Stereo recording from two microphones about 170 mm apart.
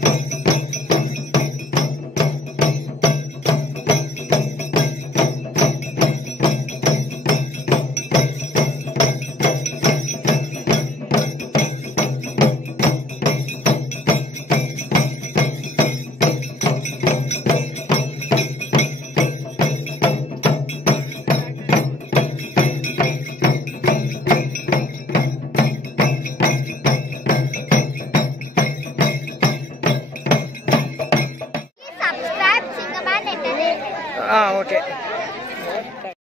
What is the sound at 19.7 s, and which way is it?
Music, 35° left (ahead or behind).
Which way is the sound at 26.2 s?
55° left (ahead or behind).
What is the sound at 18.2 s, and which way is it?
Music, 40° left (ahead or behind).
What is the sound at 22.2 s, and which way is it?
Music, 40° left (ahead or behind).